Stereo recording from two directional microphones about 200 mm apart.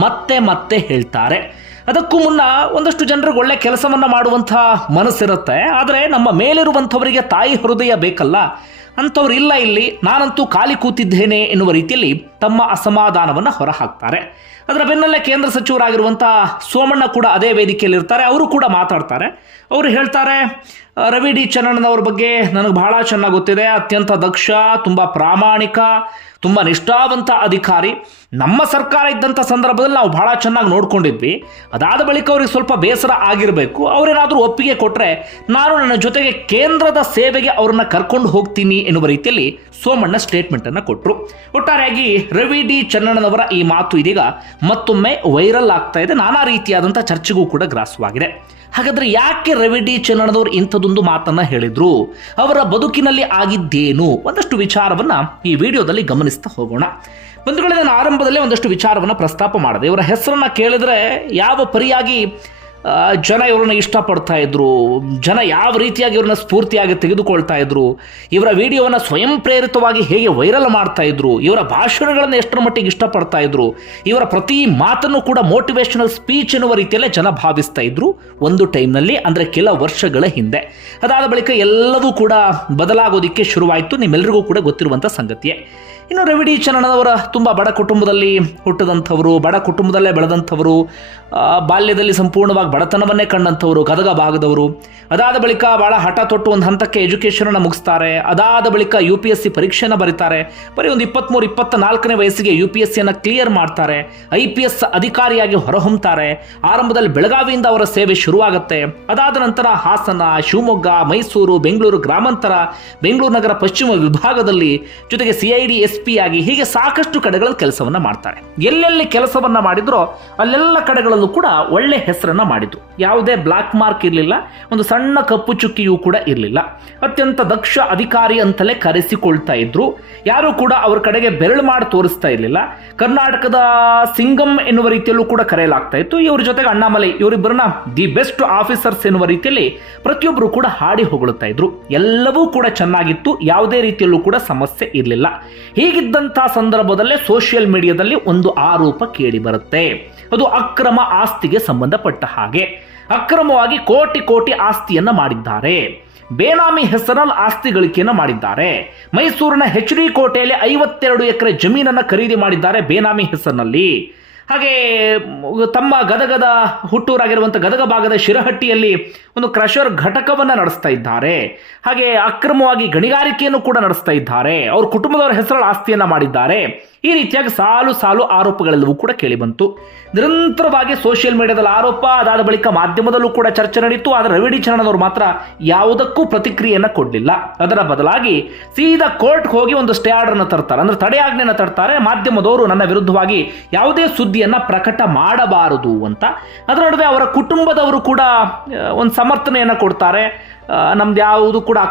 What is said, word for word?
ಮತ್ತೆ ಮತ್ತೆ ಹೇಳ್ತಾರೆ. ಅದಕ್ಕೂ ಮುನ್ನ ಒಂದಷ್ಟು ಜನರಿಗೆ ಒಳ್ಳೆ ಕೆಲಸವನ್ನು ಮಾಡುವಂಥ ಮನಸ್ಸಿರುತ್ತೆ, ಆದರೆ ನಮ್ಮ ಮೇಲಿರುವಂಥವರಿಗೆ ತಾಯಿ ಹೃದಯ ಬೇಕಲ್ಲ, ಅಂಥವ್ರು ಇಲ್ಲ ಇಲ್ಲಿ, ನಾನಂತೂ ಖಾಲಿ ಕೂತಿದ್ದೇನೆ ಎನ್ನುವ ರೀತಿಯಲ್ಲಿ ತಮ್ಮ ಅಸಮಾಧಾನವನ್ನು ಹೊರಹಾಕ್ತಾರೆ. ಅದರ ಬೆನ್ನಲ್ಲೇ ಕೇಂದ್ರ ಸಚಿವರಾಗಿರುವಂಥ ಸೋಮಣ್ಣ ಕೂಡ ಅದೇ ವೇದಿಕೆಯಲ್ಲಿರ್ತಾರೆ. ಅವರು ಕೂಡ ಮಾತಾಡ್ತಾರೆ. ಅವರು ಹೇಳ್ತಾರೆ, ರವಿ ಡಿ ಚನ್ನಣ್ಣನವ್ರ ಬಗ್ಗೆ ನನಗೆ ಬಹಳ ಚೆನ್ನಾಗಿ ಗೊತ್ತಿದೆ, ಅತ್ಯಂತ ದಕ್ಷ, ತುಂಬ ಪ್ರಾಮಾಣಿಕ, ತುಂಬ ನಿಷ್ಠಾವಂತ ಅಧಿಕಾರಿ. ನಮ್ಮ ಸರ್ಕಾರ ಇದ್ದಂಥ ಸಂದರ್ಭದಲ್ಲಿ ನಾವು ಬಹಳ ಚೆನ್ನಾಗಿ ನೋಡ್ಕೊಂಡಿದ್ವಿ. ಅದಾದ ಬಳಿಕ ಅವ್ರಿಗೆ ಸ್ವಲ್ಪ ಬೇಸರ ಆಗಿರಬೇಕು. ಅವರೇನಾದರೂ ಒಪ್ಪಿಗೆ ಕೊಟ್ಟರೆ ನಾನು ನನ್ನ ಜೊತೆಗೆ ಕೇಂದ್ರದ ಸೇವೆಗೆ ಅವ್ರನ್ನ ಕರ್ಕೊಂಡು ಹೋಗ್ತೀನಿ ಎನ್ನುವ ರೀತಿಯಲ್ಲಿ ಸೋಮಣ್ಣ ಸ್ಟೇಟ್ಮೆಂಟನ್ನು ಕೊಟ್ಟರು. ಒಟ್ಟಾರೆಯಾಗಿ ರವಿ ಡಿ ಚನ್ನಣ್ಣನವರ ಈ ಮಾತು ಇದೀಗ ಮತ್ತೊಮ್ಮೆ ವೈರಲ್ ಆಗ್ತಾ ಇದೆ, ನಾನಾ ರೀತಿಯಾದಂಥ ಚರ್ಚೆಗೂ ಕೂಡ ಗ್ರಾಸವಾಗಿದೆ. ಹಾಗಾದರೆ ಯಾಕೆ ರವಿ ಡಿ ಚನ್ನಣ್ಣನವರು ಇಂಥದೊಂದು ಮಾತನ್ನು ಹೇಳಿದ್ರು? ಅವರ ಬದುಕಿನಲ್ಲಿ ಆಗಿದ್ದೇನು? ಒಂದಷ್ಟು ವಿಚಾರವನ್ನು ಈ ವಿಡಿಯೋದಲ್ಲಿ ಗಮನಿಸ್ತಾ ಹೋಗೋಣ. ಬಂಧುಗಳೇ, ನಾನು ಆರಂಭದಲ್ಲೇ ಒಂದಷ್ಟು ವಿಚಾರವನ್ನು ಪ್ರಸ್ತಾಪ ಮಾಡಿದೆ. ಇವರ ಹೆಸರನ್ನು ಕೇಳಿದರೆ ಯಾವ ಪರಿಯಾಗಿ ಜನ ಇವರನ್ನು ಇಷ್ಟಪಡ್ತಾ ಇದ್ರು, ಜನ ಯಾವ ರೀತಿಯಾಗಿ ಇವ್ರನ್ನ ಸ್ಫೂರ್ತಿಯಾಗಿ ತೆಗೆದುಕೊಳ್ತಾ ಇದ್ರು, ಇವರ ವಿಡಿಯೋವನ್ನು ಸ್ವಯಂ ಪ್ರೇರಿತವಾಗಿ ಹೇಗೆ ವೈರಲ್ ಮಾಡ್ತಾ ಇದ್ರು, ಇವರ ಭಾಷಣಗಳನ್ನು ಎಷ್ಟರ ಮಟ್ಟಿಗೆ ಇಷ್ಟಪಡ್ತಾ ಇದ್ರು, ಇವರ ಪ್ರತಿ ಮಾತನ್ನು ಕೂಡ ಮೋಟಿವೇಶನಲ್ ಸ್ಪೀಚ್ ಎನ್ನುವ ರೀತಿಯಲ್ಲೇ ಜನ ಭಾವಿಸ್ತಾ ಇದ್ರು ಒಂದು ಟೈಮ್ನಲ್ಲಿ, ಅಂದರೆ ಕೆಲ ವರ್ಷಗಳ ಹಿಂದೆ. ಅದಾದ ಬಳಿಕ ಎಲ್ಲವೂ ಕೂಡ ಬದಲಾಗೋದಿಕ್ಕೆ ಶುರುವಾಯಿತು, ನಿಮ್ಮೆಲ್ಲರಿಗೂ ಕೂಡ ಗೊತ್ತಿರುವಂಥ ಸಂಗತಿಯೇ. ಇನ್ನು ರವಿ ಡಿ ಚನ್ನಣ್ಣನವರ ತುಂಬ ಬಡ ಕುಟುಂಬದಲ್ಲಿ ಹುಟ್ಟಿದಂಥವರು, ಬಡ ಕುಟುಂಬದಲ್ಲೇ ಬೆಳೆದಂಥವರು, ಬಾಲ್ಯದಲ್ಲಿ ಸಂಪೂರ್ಣವಾಗಿ ಬಡತನವನ್ನೇ ಕಂಡಂಥವರು, ಗದಗ ಭಾಗದವರು. ಅದಾದ ಬಳಿಕ ಭಾಳ ಹಠ ತೊಟ್ಟು ಒಂದು ಹಂತಕ್ಕೆ ಎಜುಕೇಷನನ್ನು ಮುಗಿಸ್ತಾರೆ. ಅದಾದ ಬಳಿಕ ಯು ಪಿ ಎಸ್ ಸಿ ಪರೀಕ್ಷೆಯನ್ನು ಬರೀತಾರೆ. ಬರೀ ಒಂದು ಇಪ್ಪತ್ತ್ಮೂರು ಇಪ್ಪತ್ತ ನಾಲ್ಕನೇ ವಯಸ್ಸಿಗೆ ಯು ಪಿ ಎಸ್ ಸಿಯನ್ನು ಕ್ಲಿಯರ್ ಮಾಡ್ತಾರೆ. ಐ ಪಿ ಎಸ್ ಅಧಿಕಾರಿಯಾಗಿ ಹೊರಹೊಮ್ಮುತ್ತಾರೆ. ಆರಂಭದಲ್ಲಿ ಬೆಳಗಾವಿಯಿಂದ ಅವರ ಸೇವೆ ಶುರುವಾಗುತ್ತೆ. ಅದಾದ ನಂತರ ಹಾಸನ, ಶಿವಮೊಗ್ಗ, ಮೈಸೂರು, ಬೆಂಗಳೂರು ಗ್ರಾಮಾಂತರ, ಬೆಂಗಳೂರು ನಗರ ಪಶ್ಚಿಮ ವಿಭಾಗದಲ್ಲಿ, ಜೊತೆಗೆ C I D S P ಆಗಿ ಹೀಗೆ ಸಾಕಷ್ಟು ಕಡೆಗಳಲ್ಲಿ ಕೆಲಸವನ್ನ ಮಾಡ್ತಾರೆ. ಎಲ್ಲೆಲ್ಲಿ ಕೆಲಸವನ್ನ ಮಾಡಿದ್ರೋ ಅಲ್ಲೆಲ್ಲ ಕಡೆಗಳಲ್ಲೂ ಕೂಡ ಒಳ್ಳೆ ಹೆಸರನ್ನ ಮಾಡಿದ್ರು. ಯಾವುದೇ ಬ್ಲಾಕ್ ಮಾರ್ಕ್ ಇರಲಿಲ್ಲ, ಒಂದು ಸಣ್ಣ ಕಪ್ಪು ಚುಕ್ಕಿಯೂ ಕೂಡ ಇರಲಿಲ್ಲ. ಅತ್ಯಂತ ದಕ್ಷ ಅಧಿಕಾರಿ ಅಂತಲೇ ಕರೆಸಿಕೊಳ್ತಾ ಇದ್ರು. ಯಾರು ಕೂಡ ಅವ್ರ ಕಡೆಗೆ ಬೆರಳು ಮಾಡಿ ತೋರಿಸ್ತಾ ಇರಲಿಲ್ಲ. ಕರ್ನಾಟಕದ ಸಿಂಗಂ ಎನ್ನುವ ರೀತಿಯಲ್ಲೂ ಕೂಡ ಕರೆಯಲಾಗ್ತಾ ಇತ್ತು. ಇವ್ರ ಜೊತೆಗೆ ಅಣ್ಣಾಮಲೈ, ಇವರಿಬ್ಬರನ್ನ ದಿ ಬೆಸ್ಟ್ ಆಫೀಸರ್ಸ್ ಎನ್ನುವ ರೀತಿಯಲ್ಲಿ ಪ್ರತಿಯೊಬ್ಬರು ಕೂಡ ಹಾಡಿ ಹೊಗಳುತ್ತಾ ಇದ್ರು. ಎಲ್ಲವೂ ಕೂಡ ಚೆನ್ನಾಗಿತ್ತು, ಯಾವುದೇ ರೀತಿಯಲ್ಲೂ ಕೂಡ ಸಮಸ್ಯೆ ಇರಲಿಲ್ಲ. ಹೀಗಿದ್ದಂಥ ಸಂದರ್ಭದಲ್ಲೇ ಸೋಷಿಯಲ್ ಮೀಡಿಯಾದಲ್ಲಿ ಒಂದು ಆರೋಪ ಕೇಳಿ ಬರುತ್ತೆ. ಅದು ಅಕ್ರಮ ಆಸ್ತಿಗೆ ಸಂಬಂಧಪಟ್ಟ ಹಾಗೆ. ಅಕ್ರಮವಾಗಿ ಕೋಟಿ ಕೋಟಿ ಆಸ್ತಿಯನ್ನ ಮಾಡಿದ್ದಾರೆ, ಬೇನಾಮಿ ಹೆಸರಲ್ಲಿ ಆಸ್ತಿ ಗಳಿಕೆಯನ್ನು ಮಾಡಿದ್ದಾರೆ. ಮೈಸೂರಿನ ಎಚ್ ಡಿ ಕೋಟೆಯಲ್ಲಿ ಐವತ್ತೆರಡು ಎಕರೆ ಜಮೀನನ್ನು ಖರೀದಿ ಮಾಡಿದ್ದಾರೆ ಬೇನಾಮಿ ಹೆಸರಿನಲ್ಲಿ. ಹಾಗೆ ತಮ್ಮ ಗದಗದ ಹುಟ್ಟೂರಾಗಿರುವಂಥ ಗದಗ ಭಾಗದ ಶಿರಹಟ್ಟಿಯಲ್ಲಿ ಒಂದು ಕ್ರಷರ್ ಘಟಕವನ್ನು ನಡೆಸ್ತಾ ಇದ್ದಾರೆ. ಹಾಗೆ ಅಕ್ರಮವಾಗಿ ಗಣಿಗಾರಿಕೆಯನ್ನು ಕೂಡ ನಡೆಸ್ತಾ ಇದ್ದಾರೆ. ಅವ್ರ ಕುಟುಂಬದವರ ಹೆಸರಲ್ಲಿ ಆಸ್ತಿಯನ್ನು ಮಾಡಿದ್ದಾರೆ. ಈ ರೀತಿಯಾಗಿ ಸಾಲು ಸಾಲು ಆರೋಪಗಳೆಲ್ಲವೂ ಕೂಡ ಕೇಳಿಬಂತು. ನಿರಂತರವಾಗಿ ಸೋಷಿಯಲ್ ಮೀಡಿಯಾದಲ್ಲಿ ಆರೋಪ, ಅದಾದ ಬಳಿಕ ಮಾಧ್ಯಮದಲ್ಲೂ ಕೂಡ ಚರ್ಚೆ ನಡೀತು. ಆದರೆ ರವಿ ಡಿ ಚನ್ನಣ್ಣನವರು ಮಾತ್ರ ಯಾವುದಕ್ಕೂ ಪ್ರತಿಕ್ರಿಯೆಯನ್ನು ಕೊಡಲಿಲ್ಲ. ಅದರ ಬದಲಾಗಿ ಸೀದಾ ಕೋರ್ಟ್ಗೆ ಹೋಗಿ ಒಂದು ಸ್ಟೇ ಆರ್ಡರ್ನ ತರ್ತಾರೆ, ಅಂದ್ರೆ ತಡೆಯಾಜ್ಞೆಯನ್ನು ತರ್ತಾರೆ. ಮಾಧ್ಯಮದವರು ನನ್ನ ವಿರುದ್ಧವಾಗಿ ಯಾವುದೇ ಸುದ್ದಿಯನ್ನ ಪ್ರಕಟ ಮಾಡಬಾರದು ಅಂತ. ಅದರ ನಡುವೆ ಅವರ ಕುಟುಂಬದವರು ಕೂಡ ಒಂದು ಸಮರ್ಥನೆಯನ್ನು ಕೊಡ್ತಾರೆ. ನಮ್ದು ಯಾವುದು ಕೂಡ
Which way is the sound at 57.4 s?
25° right (ahead or behind).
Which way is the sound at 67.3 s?
35° right (ahead or behind).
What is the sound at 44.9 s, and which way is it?
Speech, 20° right (ahead or behind).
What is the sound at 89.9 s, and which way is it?
A man's voice, 30° right (ahead or behind).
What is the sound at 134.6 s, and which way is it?
Speech, 25° right (ahead or behind).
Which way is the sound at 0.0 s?
25° right (ahead or behind).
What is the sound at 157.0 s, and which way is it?
A man's voice, 20° right (ahead or behind).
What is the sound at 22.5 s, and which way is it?
A man's voice, 25° right (ahead or behind).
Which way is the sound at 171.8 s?
15° right (ahead or behind).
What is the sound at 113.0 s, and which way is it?
Speech, 25° right (ahead or behind).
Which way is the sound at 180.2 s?
30° right (ahead or behind).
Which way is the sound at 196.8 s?
20° right (ahead or behind).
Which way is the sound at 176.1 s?
25° right (ahead or behind).